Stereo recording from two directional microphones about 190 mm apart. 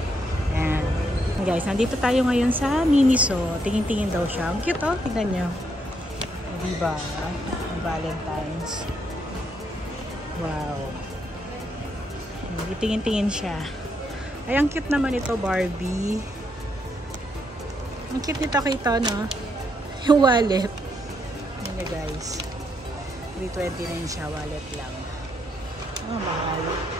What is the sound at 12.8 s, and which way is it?
Speech, 5° right (ahead or behind).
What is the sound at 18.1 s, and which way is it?
Speech, 20° right (ahead or behind).